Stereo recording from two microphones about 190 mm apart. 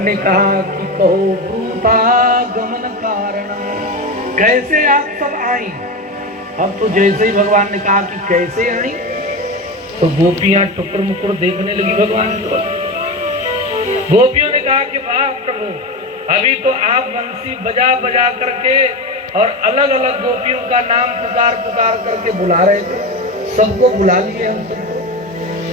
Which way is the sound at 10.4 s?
30° right (ahead or behind).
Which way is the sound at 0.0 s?
50° right (ahead or behind).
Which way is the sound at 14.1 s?
35° right (ahead or behind).